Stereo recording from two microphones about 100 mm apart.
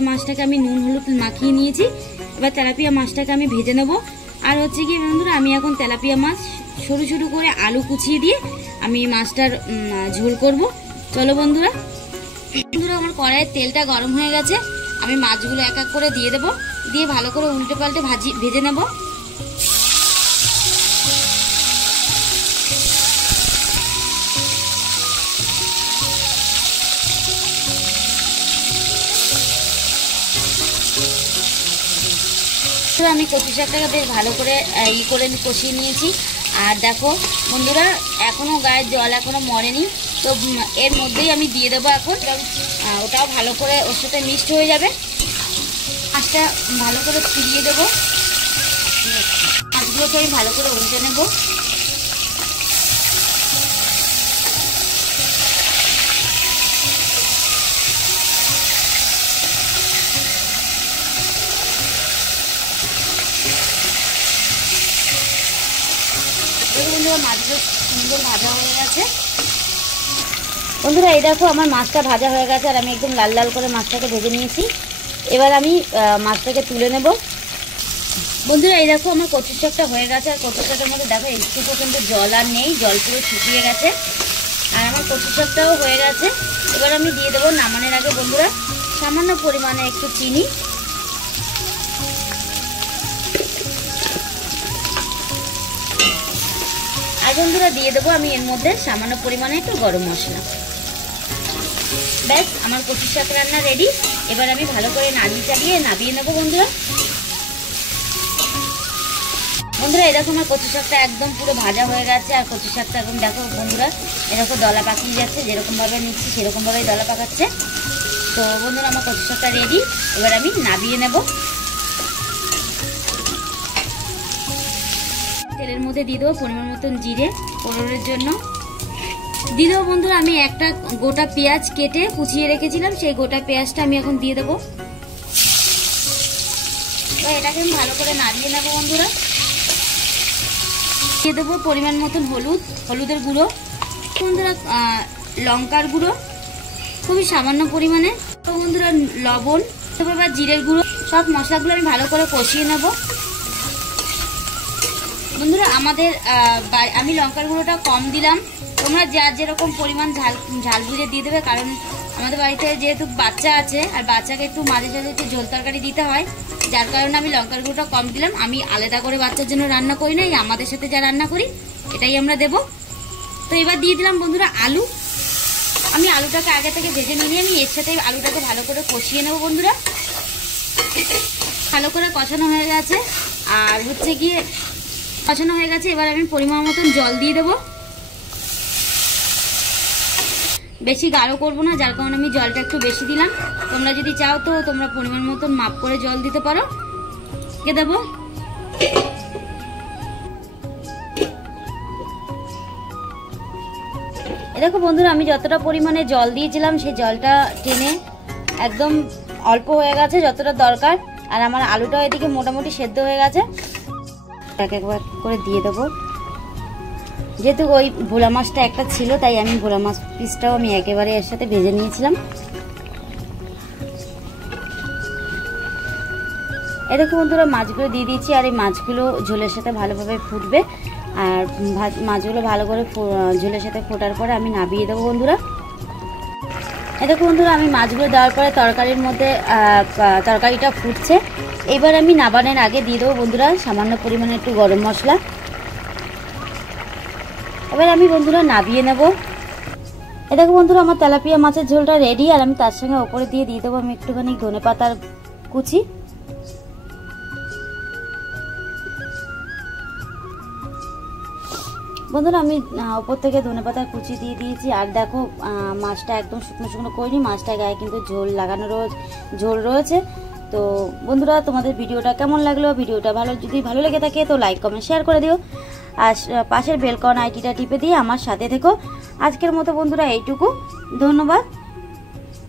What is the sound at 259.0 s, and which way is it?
Music, centre (ahead or behind).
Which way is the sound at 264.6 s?
20° right (ahead or behind).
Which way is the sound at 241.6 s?
10° right (ahead or behind).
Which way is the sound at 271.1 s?
10° right (ahead or behind).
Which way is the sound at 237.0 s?
20° right (ahead or behind).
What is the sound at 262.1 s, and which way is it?
A woman's voice, 10° right (ahead or behind).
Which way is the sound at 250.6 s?
10° right (ahead or behind).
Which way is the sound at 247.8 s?
20° right (ahead or behind).